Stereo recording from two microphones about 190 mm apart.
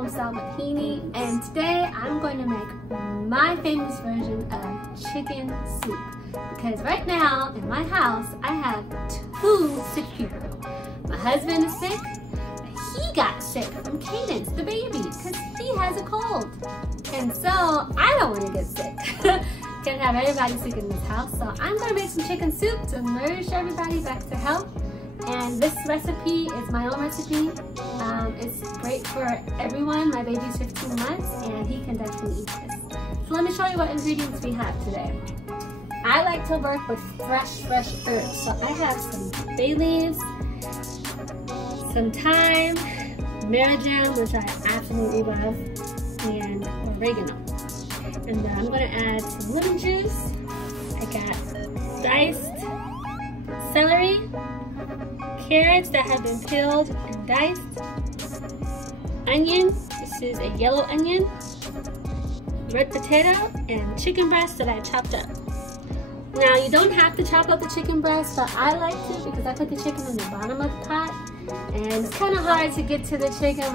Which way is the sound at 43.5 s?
40° right (ahead or behind).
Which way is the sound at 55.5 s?
40° right (ahead or behind).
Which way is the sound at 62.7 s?
40° right (ahead or behind).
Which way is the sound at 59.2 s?
40° right (ahead or behind).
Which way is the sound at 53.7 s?
40° right (ahead or behind).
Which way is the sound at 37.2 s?
20° right (ahead or behind).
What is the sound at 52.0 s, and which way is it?
Speech, 40° right (ahead or behind).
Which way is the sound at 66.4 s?
35° right (ahead or behind).